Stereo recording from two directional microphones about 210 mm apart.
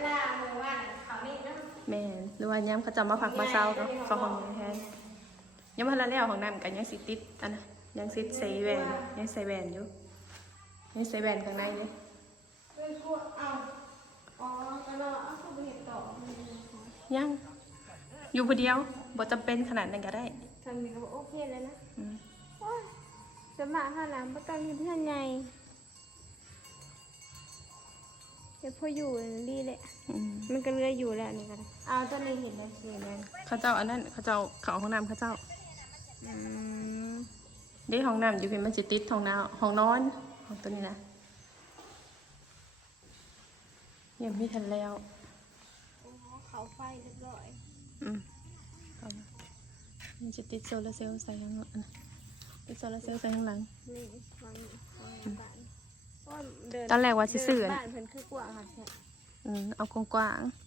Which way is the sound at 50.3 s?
30° right (ahead or behind).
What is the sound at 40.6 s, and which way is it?
A woman's voice, 15° right (ahead or behind).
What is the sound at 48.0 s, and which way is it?
Music, 10° right (ahead or behind).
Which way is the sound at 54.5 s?
25° left (ahead or behind).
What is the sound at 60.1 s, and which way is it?
Speech, 20° right (ahead or behind).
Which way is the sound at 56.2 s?
Centre (ahead or behind).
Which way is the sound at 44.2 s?
Centre (ahead or behind).